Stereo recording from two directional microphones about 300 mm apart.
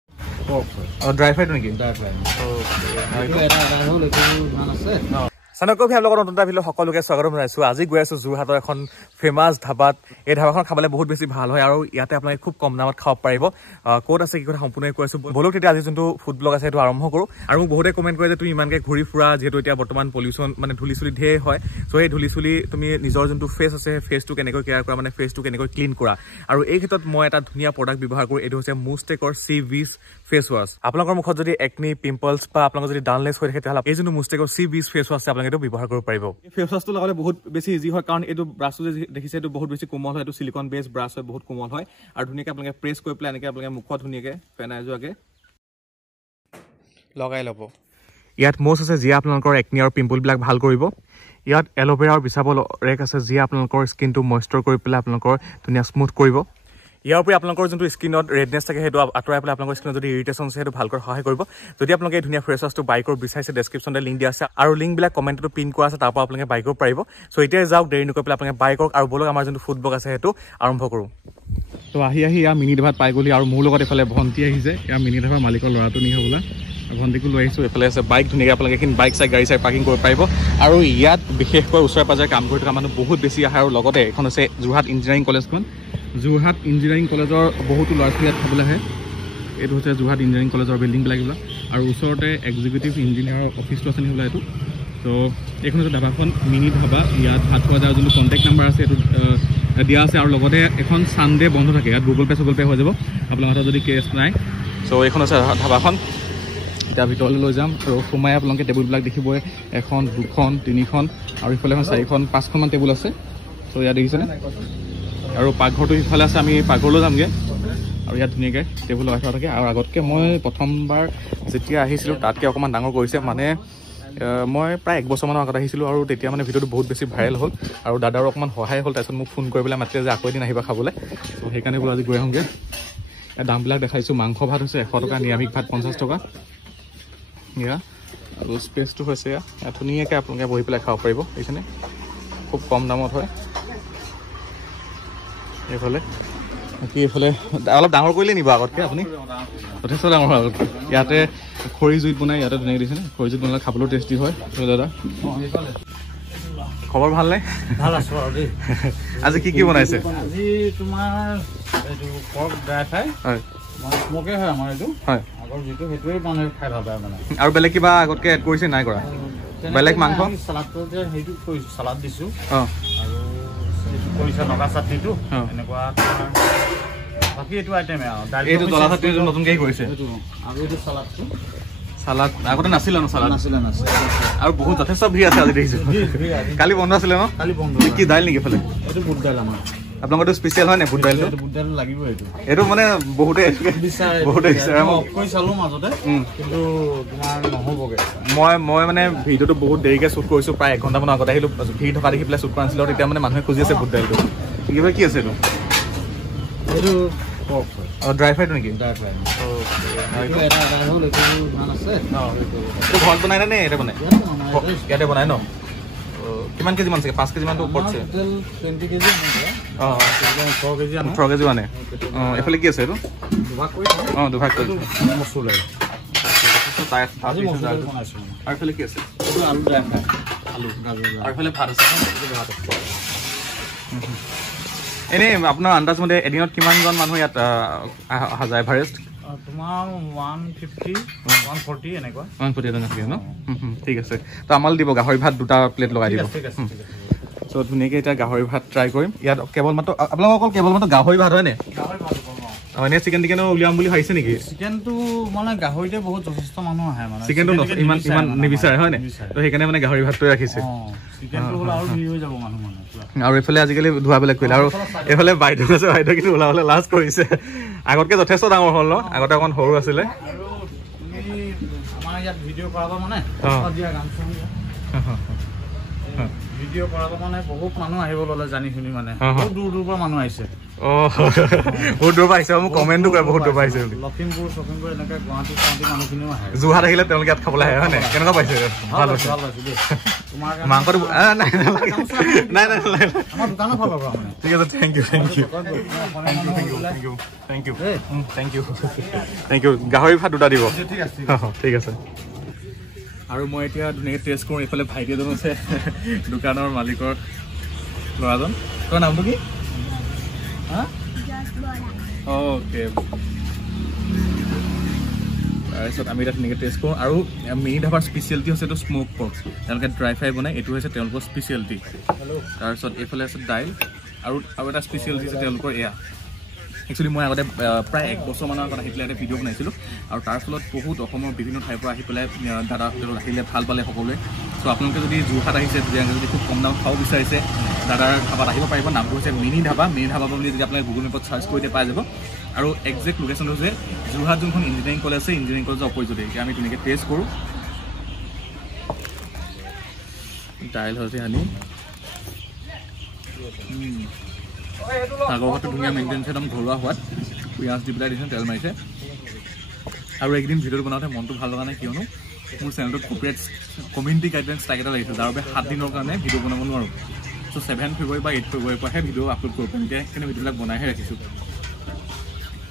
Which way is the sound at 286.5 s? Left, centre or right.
Centre.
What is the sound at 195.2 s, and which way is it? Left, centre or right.
Speech, centre.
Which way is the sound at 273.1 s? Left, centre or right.
Centre.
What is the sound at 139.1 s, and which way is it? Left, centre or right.
Speech, centre.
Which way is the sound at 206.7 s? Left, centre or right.
Centre.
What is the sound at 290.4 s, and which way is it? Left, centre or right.
Speech, centre.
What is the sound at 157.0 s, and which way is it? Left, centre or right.
Speech, centre.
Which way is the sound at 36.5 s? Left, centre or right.
Centre.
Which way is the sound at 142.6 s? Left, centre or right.
Centre.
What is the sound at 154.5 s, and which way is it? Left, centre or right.
Speech, centre.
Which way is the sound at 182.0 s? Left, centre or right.
Centre.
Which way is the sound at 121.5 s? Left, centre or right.
Centre.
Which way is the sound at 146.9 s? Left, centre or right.
Centre.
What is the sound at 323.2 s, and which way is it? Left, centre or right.
Speech, centre.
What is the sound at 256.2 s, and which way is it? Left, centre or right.
A man's voice, centre.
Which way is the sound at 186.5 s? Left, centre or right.
Centre.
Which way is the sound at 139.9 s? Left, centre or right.
Centre.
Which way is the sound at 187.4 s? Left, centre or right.
Centre.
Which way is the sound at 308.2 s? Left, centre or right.
Centre.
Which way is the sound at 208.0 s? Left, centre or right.
Centre.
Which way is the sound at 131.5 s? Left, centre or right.
Centre.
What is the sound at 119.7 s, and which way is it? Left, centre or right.
Speech, right.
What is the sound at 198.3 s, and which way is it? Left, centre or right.
A man's voice, centre.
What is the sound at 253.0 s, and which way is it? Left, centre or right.
Speech, centre.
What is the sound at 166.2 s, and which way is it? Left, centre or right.
Speech, centre.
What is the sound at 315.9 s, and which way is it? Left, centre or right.
Speech, centre.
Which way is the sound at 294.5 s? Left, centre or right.
Centre.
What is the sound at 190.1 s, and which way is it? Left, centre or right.
A man's voice, centre.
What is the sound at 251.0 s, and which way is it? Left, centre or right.
Speech, centre.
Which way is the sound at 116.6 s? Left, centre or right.
Centre.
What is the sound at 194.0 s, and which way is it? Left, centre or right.
Speech, centre.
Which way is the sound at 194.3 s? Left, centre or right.
Centre.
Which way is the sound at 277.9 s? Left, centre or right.
Centre.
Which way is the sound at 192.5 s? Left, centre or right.
Centre.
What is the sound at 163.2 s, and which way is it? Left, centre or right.
Speech, centre.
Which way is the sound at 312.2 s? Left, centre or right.
Centre.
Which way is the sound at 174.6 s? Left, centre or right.
Centre.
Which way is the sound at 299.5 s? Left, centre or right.
Centre.